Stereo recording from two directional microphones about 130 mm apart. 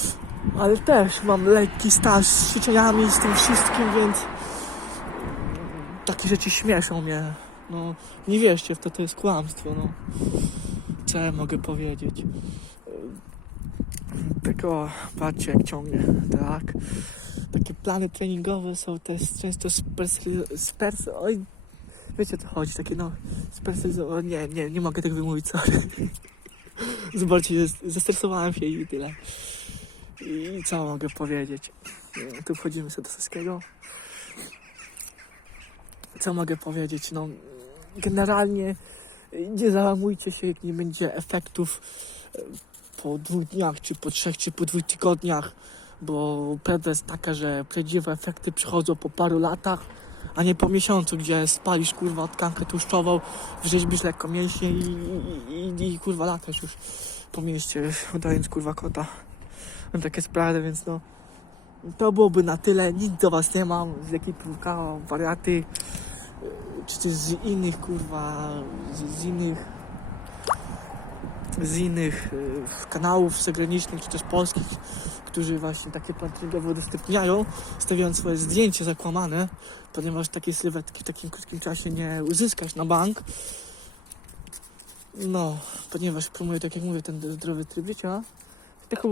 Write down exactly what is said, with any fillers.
ale też mam lekki staż z ćwiczeniami i z tym wszystkim, więc takie rzeczy śmieszą mnie. No, nie wierzcie w to, to jest kłamstwo, no. Co ja mogę powiedzieć? Tylko patrzcie, jak ciągnie, tak? Takie plany treningowe są też często spersy... Oj, wiecie o co chodzi, takie no... Spersy... Nie, nie, nie mogę tego wymówić, sorry. Zobaczcie, zestresowałem się i tyle. I co mogę powiedzieć? Tu wchodzimy sobie do Saskiego. Co mogę powiedzieć? No, generalnie nie załamujcie się, jak nie będzie efektów po dwóch dniach, czy po trzech, czy po dwóch tygodniach, bo prawda jest taka, że prawdziwe efekty przychodzą po paru latach, a nie po miesiącu, gdzie spalisz kurwa tkankę tłuszczową, wrzeźbisz lekko mięśnie i, i, i, i kurwa latasz już po mieście, udając kurwa kota. No takie sprawy, więc no to byłoby na tyle. Nic do was nie mam z ekipy W K, wariaty, czy też z innych kurwa, z, z innych z innych y, kanałów zagranicznych, czy też polskich, którzy właśnie takie plany treningowe udostępniają, stawiając swoje zdjęcie zakłamane, ponieważ takiej sylwetki w takim krótkim czasie nie uzyskasz na bank. No, ponieważ promuję, tak jak mówię, ten zdrowy tryb życia.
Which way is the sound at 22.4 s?
20° right (ahead or behind).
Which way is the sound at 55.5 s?
40° right (ahead or behind).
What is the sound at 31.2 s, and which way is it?
Speech, 20° right (ahead or behind).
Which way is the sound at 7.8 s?
50° right (ahead or behind).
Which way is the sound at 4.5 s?
Centre (ahead or behind).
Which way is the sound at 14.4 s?
Centre (ahead or behind).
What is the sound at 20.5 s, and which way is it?
Speech, 25° right (ahead or behind).